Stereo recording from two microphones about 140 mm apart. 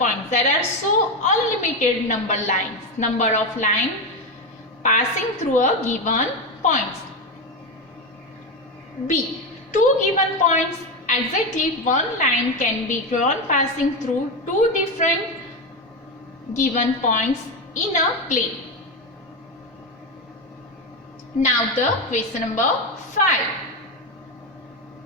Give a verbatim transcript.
points. There are so unlimited number lines, number of lines passing through a given points. B. Two given points. Exactly one line can be drawn passing through two different given points in a plane. Now the question number five.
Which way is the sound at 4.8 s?
65° left (ahead or behind).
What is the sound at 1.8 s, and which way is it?
A woman's voice, 60° left (ahead or behind).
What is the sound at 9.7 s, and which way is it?
A woman's voice, 60° left (ahead or behind).